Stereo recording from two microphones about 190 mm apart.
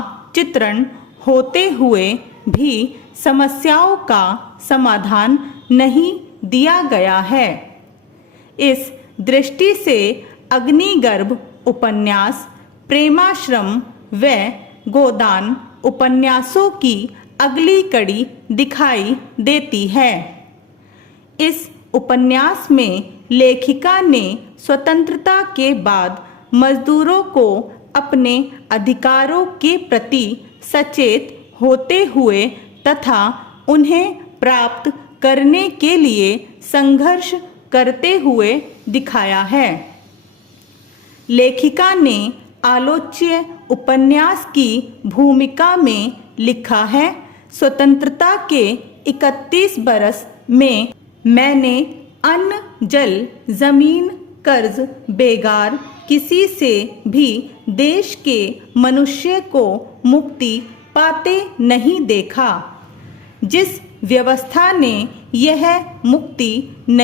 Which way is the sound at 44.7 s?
45° left (ahead or behind).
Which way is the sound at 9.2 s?
45° left (ahead or behind).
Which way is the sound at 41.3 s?
45° left (ahead or behind).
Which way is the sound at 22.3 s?
50° left (ahead or behind).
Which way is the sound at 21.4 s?
45° left (ahead or behind).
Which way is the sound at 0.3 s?
45° left (ahead or behind).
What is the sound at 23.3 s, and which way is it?
A woman's voice, 45° left (ahead or behind).